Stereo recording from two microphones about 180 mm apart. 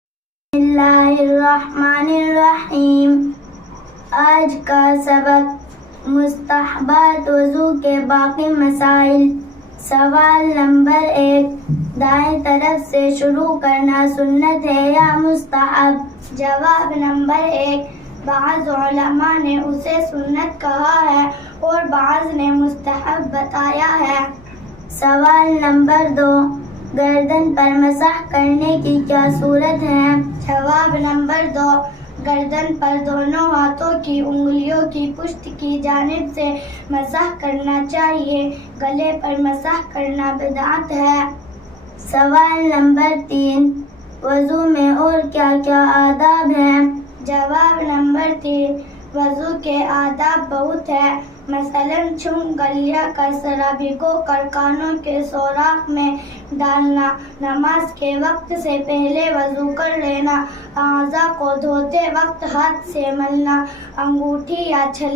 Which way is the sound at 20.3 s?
15° right (ahead or behind).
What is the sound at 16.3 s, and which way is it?
Child singing, 15° right (ahead or behind).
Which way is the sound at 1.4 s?
15° left (ahead or behind).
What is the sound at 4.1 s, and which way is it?
Child singing, 15° left (ahead or behind).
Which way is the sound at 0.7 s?
10° left (ahead or behind).